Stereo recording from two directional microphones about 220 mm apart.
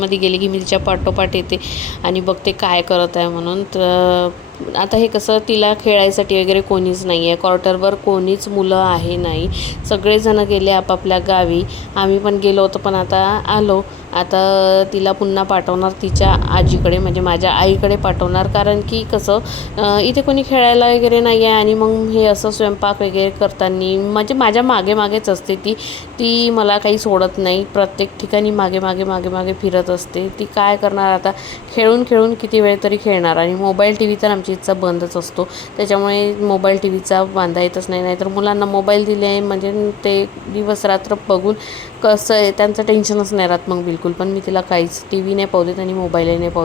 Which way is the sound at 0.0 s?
35° left (ahead or behind).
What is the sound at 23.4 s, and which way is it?
A woman's voice, 25° left (ahead or behind).